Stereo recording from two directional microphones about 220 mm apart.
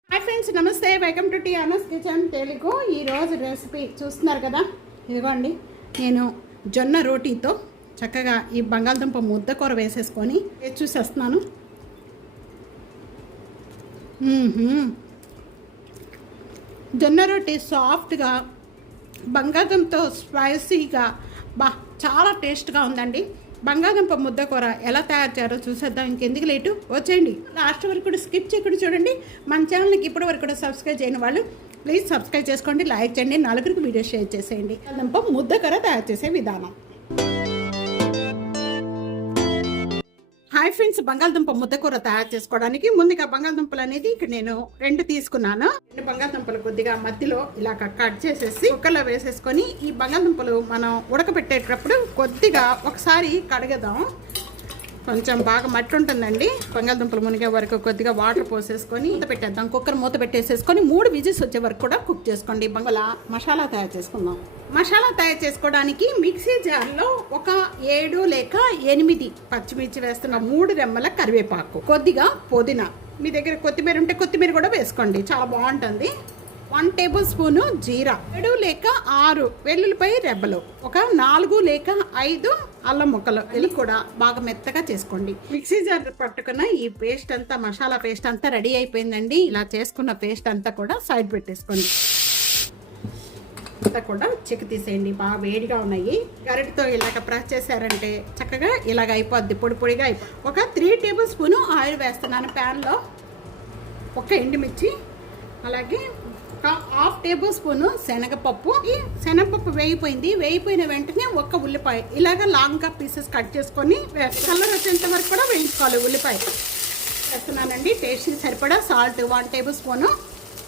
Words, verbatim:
Hi friends, నమస్తే. Welcome to టియానాస్ kitchen Telugu. ఈరోజు recipe చూస్తున్నారు కదా, ఇదిగోండి. నేను జొన్న రోటీతో చక్కగా ఈ బంగాళదుంప ముద్ద కూర వేసేసుకొని చూసేస్తున్నాను. జొన్న రోటీ సాఫ్ట్గా, బంగాళదుంపతో స్పైసీగా, బా చాలా టేస్ట్గా ఉందండి. బంగాళదుంప ముద్ద కూర ఎలా తయారు చేయాలో చూసేద్దాం. ఇంకెందుకు లేటు, వచ్చేయండి. లాస్ట్ వరకు కూడా స్కిప్ చేయకుండా చూడండి. మన ఛానల్కి ఇప్పటి వరకు కూడా సబ్స్క్రైబ్ చేయని వాళ్ళు ప్లీజ్ సబ్స్క్రైబ్ చేసుకోండి, లైక్ చేయండి, నలుగురికి వీడియో షేర్ చేసేయండి. బంగాళదుంప ముద్ద కూర తయారు చేసే విధానం. హాయ్ ఫ్రెండ్స్, బంగాళదుంప ముద్ద కూర తయారు చేసుకోవడానికి ముందుగా బంగాళదుంపలు అనేది ఇక్కడ నేను రెండు తీసుకున్నాను. రెండు బంగాళదుంపలు కొద్దిగా మధ్యలో ఇలా కట్ చేసేసి కుక్కర్లో వేసేసుకొని ఈ బంగాళదుంపలు మనం ఉడకబెట్టేటప్పుడు కొద్దిగా ఒకసారి కడగదాం. కొంచెం బాగా మట్టి ఉంటుందండి బంగాళదుంపలు మునిగే వరకు. కొద్దిగా వాటర్ పోసేసుకొని మూత పెట్టేద్దాం. కుక్కర్ మూత పెట్టేసేసుకొని మూడు విజిల్స్ వచ్చే వరకు కూడా కుక్ చేసుకోండి. బంగాళ మసాలా తయారు చేసుకుందాం. మసాలా తయారు చేసుకోవడానికి మిక్సీ జార్లో ఒక ఏడు లేక ఎనిమిది పచ్చిమిర్చి వేస్తున్న, మూడు రెమ్మల కరివేపాకు, కొద్దిగా పుదీనా, మీ దగ్గర కొత్తిమీర ఉంటే కొత్తిమీర కూడా వేసుకోండి, చాలా బాగుంటుంది. వన్ టేబుల్ స్పూను జీరా, ఏడు లేక ఆరు వెల్లుల్లిపాయ రెబ్బలు, ఒక నాలుగు లేక ఐదు అల్లం ముక్కలు, ఇది కూడా బాగా మెత్తగా చేసుకోండి. మిక్సీ జార్ పట్టుకున్న ఈ పేస్ట్ అంతా, మసాలా పేస్ట్ అంతా రెడీ అయిపోయిందండి. ఇలా చేసుకున్న పేస్ట్ అంతా కూడా సైడ్ పెట్టేసుకోండి. అంతా కూడా చెక్కి తీసేయండి. బాగా వేడిగా ఉన్నాయి. గరిటతో ఇలాగ ప్రెస్ చేశారంటే చక్కగా ఇలాగ అయిపోద్ది, పొడి పొడిగా అయిపోద్ది. ఒక త్రీ టేబుల్ స్పూను ఆయిల్ వేస్తున్నాను ప్యాన్లో. ఒక ఎండుమిర్చి, అలాగే ఒక హాఫ్ టేబుల్ స్పూను శనగపప్పు. ఈ శనగపప్పు వేగిపోయింది. వేగిపోయిన వెంటనే ఒక ఉల్లిపాయ ఇలాగ లాంగ్గా పీసెస్ కట్ చేసుకొని కలర్ వచ్చేంత వరకు కూడా వేయించుకోవాలి. ఉల్లిపాయ వేస్తున్నానండి. టేస్ట్ సరిపడా సాల్ట్ వన్ టేబుల్ స్పూను,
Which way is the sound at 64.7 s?
45° right (ahead or behind).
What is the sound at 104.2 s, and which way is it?
A woman's voice, 45° right (ahead or behind).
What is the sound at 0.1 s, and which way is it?
A woman's voice, 35° right (ahead or behind).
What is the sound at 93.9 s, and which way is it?
A woman's voice, 35° right (ahead or behind).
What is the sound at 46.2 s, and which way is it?
A woman's voice, 35° right (ahead or behind).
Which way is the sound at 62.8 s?
25° right (ahead or behind).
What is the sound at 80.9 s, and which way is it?
Speech, 45° right (ahead or behind).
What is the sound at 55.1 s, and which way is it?
A woman's voice, 50° right (ahead or behind).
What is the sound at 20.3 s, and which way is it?
A woman's voice, 40° right (ahead or behind).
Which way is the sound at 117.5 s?
45° right (ahead or behind).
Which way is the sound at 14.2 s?
40° right (ahead or behind).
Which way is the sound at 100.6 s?
50° right (ahead or behind).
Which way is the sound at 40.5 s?
50° right (ahead or behind).